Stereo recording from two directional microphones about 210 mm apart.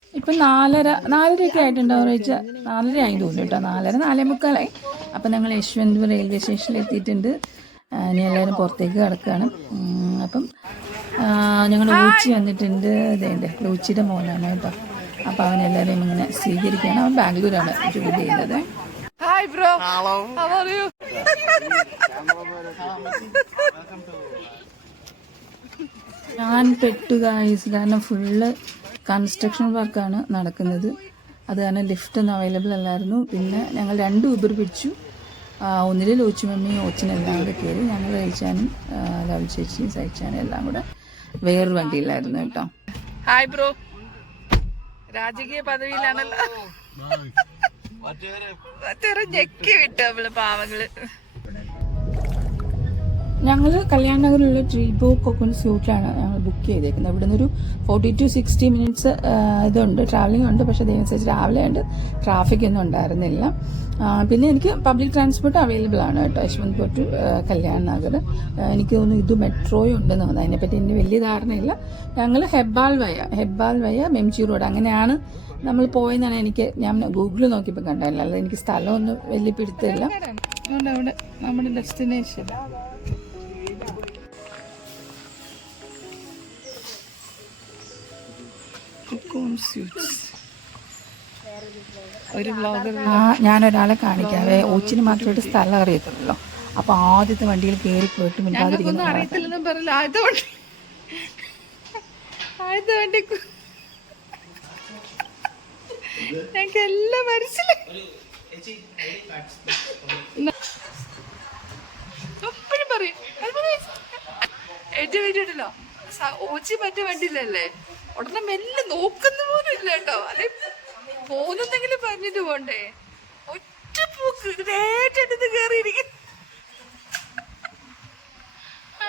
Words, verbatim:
ഇപ്പം നാലര നാലരയൊക്കെ ആയിട്ടുണ്ടാവും റേച്ച നാലര ആയി തോന്നുന്നു കേട്ടോ. നാലര നാലേ മുക്കാലായി. അപ്പം ഞങ്ങൾ യശ്വന്ത് റെയിൽവേ സ്റ്റേഷനിൽ എത്തിയിട്ടുണ്ട്. ഇനി എല്ലാവരും പുറത്തേക്ക് കിടക്കുകയാണ്. അപ്പം ഞങ്ങൾ ഊച്ചി വന്നിട്ടുണ്ട്. ഇതേണ്ട ഊച്ചിയുടെ മോനാണ് കേട്ടോ. അപ്പം അവൻ എല്ലാവരെയും ഇങ്ങനെ സ്വീകരിക്കുകയാണ്. അവൻ ബാംഗ്ലൂരാണ് ജോലി ചെയ്യുന്നത്. Hi bro. Hello. How are you? ഞാൻ പെട്ടു ഗായ്സ്. കാരണം ഫുള്ള് കൺസ്ട്രക്ഷൻ വർക്കാണ് നടക്കുന്നത്. അത് കാരണം ലിഫ്റ്റൊന്നും അവൈലബിൾ അല്ലായിരുന്നു. പിന്നെ ഞങ്ങൾ രണ്ട് ഊബർ പിടിച്ചു. ഒന്നിൽ ലോച്ചു മമ്മിയും ഓച്ചിനെല്ലാം കൂടെ കയറി. ഞങ്ങൾ കഴിച്ചാനും ലവ് ചേച്ചിയും സഹിച്ചാനും എല്ലാം കൂടെ വേറൊരു വണ്ടിയിലായിരുന്നു കേട്ടോ. Hi bro. രാജകീയ പദവിയിലാണല്ലോ. ഞെക്കി വിട്ടു അവള് പാവങ്ങള്. ഞങ്ങൾ കല്യാൺ നഗറിലുള്ള ട്രീബോ കോക്കോൺ സ്യൂട്ടിലാണ് ഞങ്ങൾ ബുക്ക് ചെയ്തേക്കുന്നത്. ഇവിടെ നിന്നൊരു ഫോർട്ടി ടു സിക്സ്റ്റി മിനിറ്റ്സ് ഇതുണ്ട്, ട്രാവലിംഗ് ഉണ്ട്. പക്ഷേ അതനുസരിച്ച് രാവിലെ ഉണ്ട്, ട്രാഫിക് ഒന്നും ഉണ്ടായിരുന്നില്ല. പിന്നെ എനിക്ക് പബ്ലിക് ട്രാൻസ്പോർട്ട് അവൈലബിൾ ആണ് കേട്ടോ, യശ്വന്ത്പൂർ ടു കല്യാൺ നഗർ. എനിക്ക് തോന്നുന്നു ഇത് മെട്രോയും ഉണ്ടെന്ന് തോന്നുന്നു. അതിനെപ്പറ്റി എനിക്ക് വലിയ ധാരണയില്ല. ഞങ്ങൾ ഹെബ്ബാൾ വയ ഹെബ്ബാൾ വയ മെംചി റോഡ് അങ്ങനെയാണ് നമ്മൾ പോയെന്നാണ് എനിക്ക്, ഞാൻ ഗൂഗിളിൽ നോക്കിയപ്പോൾ കണ്ടതല്ല. അല്ലാതെ എനിക്ക് സ്ഥലമൊന്നും വലിയ പിടുത്തില്ല. അതുകൊണ്ട് അവിടെ നമ്മുടെ ഡെസ്റ്റിനേഷൻ ഒരു വ്ളോഗർ. ഞാനൊരാളെ കാണിക്കാവേ. ഓച്ചിന് മാത്രമായിട്ട് സ്ഥലം അറിയത്തില്ലല്ലോ. അപ്പൊ ആദ്യത്തെ വണ്ടിയിൽ കയറി പോയിട്ട് മിണ്ടാതിരിക്കുന്നു. അറിയത്തില്ലെന്നും പറഞ്ഞില്ല. ആദ്യത്തെ വണ്ടി ആദ്യത്തെ വണ്ടി ഞങ്ങൾക്ക് എല്ലാം മനസ്സിലായി. എപ്പോഴും പറയും ഏറ്റവും വേണ്ടിയിട്ടല്ലോ ഓച്ചി മറ്റേ വണ്ടിയിലല്ലേ, ഉടനെ മെല്ലെ നോക്കുന്ന പോലും ഇല്ല കേട്ടോ. അല്ലെ പോകുന്നെങ്കിലും പറഞ്ഞിട്ട് പോണ്ടേ. ഒറ്റ പൂക്ക് ഏറ്റെടുത്ത് കയറിയിരിക്കും.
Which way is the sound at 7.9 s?
25° right (ahead or behind).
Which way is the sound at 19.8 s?
15° left (ahead or behind).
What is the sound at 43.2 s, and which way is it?
Speech, 5° left (ahead or behind).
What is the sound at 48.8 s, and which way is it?
Speech, 10° left (ahead or behind).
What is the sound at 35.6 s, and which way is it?
A woman's voice, 20° right (ahead or behind).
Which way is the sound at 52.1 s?
Centre (ahead or behind).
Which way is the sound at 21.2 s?
10° left (ahead or behind).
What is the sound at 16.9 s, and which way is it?
A woman's voice, 25° right (ahead or behind).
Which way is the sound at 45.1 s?
10° left (ahead or behind).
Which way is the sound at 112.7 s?
5° left (ahead or behind).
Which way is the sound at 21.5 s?
10° left (ahead or behind).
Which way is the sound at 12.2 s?
25° right (ahead or behind).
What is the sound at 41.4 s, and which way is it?
A woman's voice, 20° right (ahead or behind).